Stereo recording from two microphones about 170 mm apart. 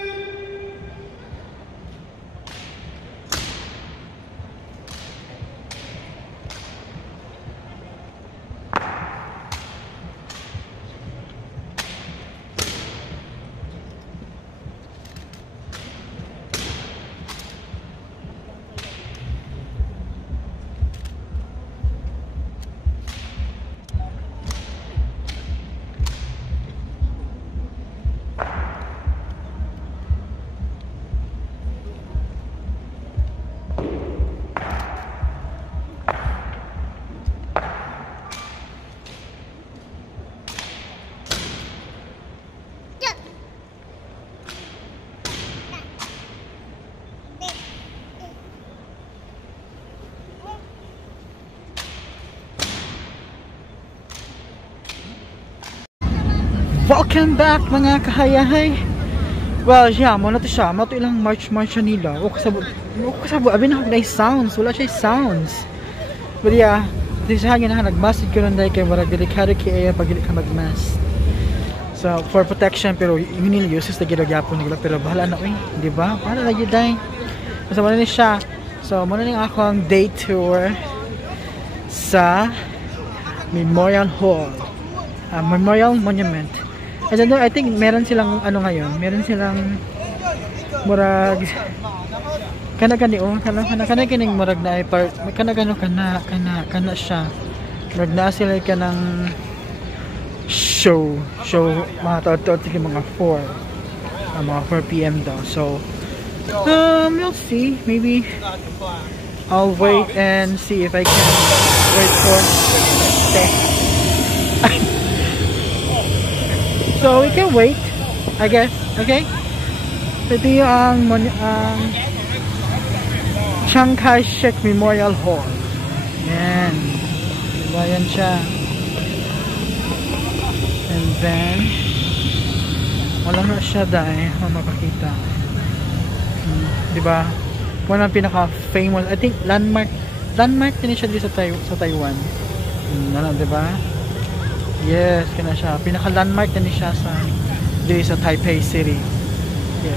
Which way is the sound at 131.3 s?
40° right (ahead or behind).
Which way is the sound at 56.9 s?
5° right (ahead or behind).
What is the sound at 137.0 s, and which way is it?
Speech, 5° right (ahead or behind).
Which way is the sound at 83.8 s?
5° right (ahead or behind).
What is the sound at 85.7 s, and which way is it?
Speech, centre (ahead or behind).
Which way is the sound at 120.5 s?
5° right (ahead or behind).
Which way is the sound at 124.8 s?
Centre (ahead or behind).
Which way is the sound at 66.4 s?
Centre (ahead or behind).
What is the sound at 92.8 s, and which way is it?
Speech, 10° right (ahead or behind).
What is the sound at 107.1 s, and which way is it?
Speech, 5° right (ahead or behind).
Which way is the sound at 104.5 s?
5° right (ahead or behind).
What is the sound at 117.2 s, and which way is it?
Speech, 10° right (ahead or behind).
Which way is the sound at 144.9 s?
Centre (ahead or behind).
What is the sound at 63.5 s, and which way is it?
Speech, centre (ahead or behind).